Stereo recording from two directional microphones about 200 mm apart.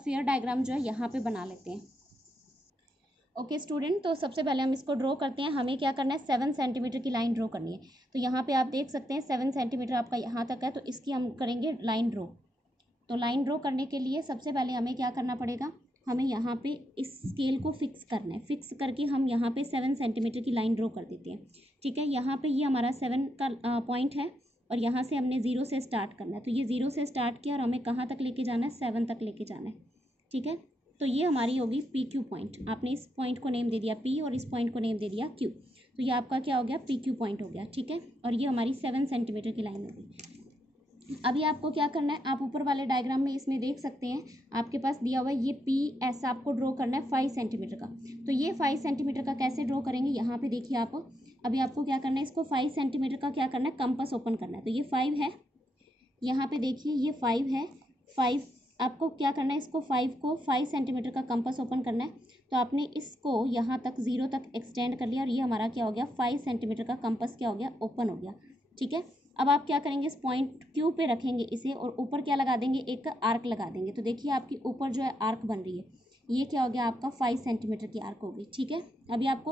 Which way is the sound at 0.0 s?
5° right (ahead or behind).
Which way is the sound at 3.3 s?
20° right (ahead or behind).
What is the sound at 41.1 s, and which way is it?
A woman's voice, 30° right (ahead or behind).